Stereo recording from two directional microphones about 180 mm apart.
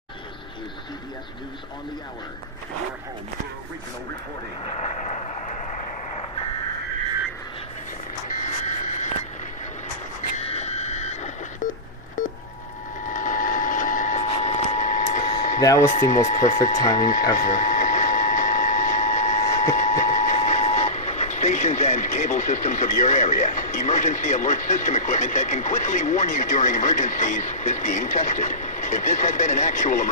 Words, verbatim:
It's C B S News on the Hour. We're home for original reporting. That was the most perfect timing ever. Stations and cable systems of your area. Emergency alert system equipment that can quickly warn you during emergencies is being tested. If this had been an actual emergency,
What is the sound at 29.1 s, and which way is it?
Speech, 40° left (ahead or behind).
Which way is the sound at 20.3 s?
40° left (ahead or behind).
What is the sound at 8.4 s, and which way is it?
Vehicle, 40° left (ahead or behind).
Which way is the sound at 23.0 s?
40° left (ahead or behind).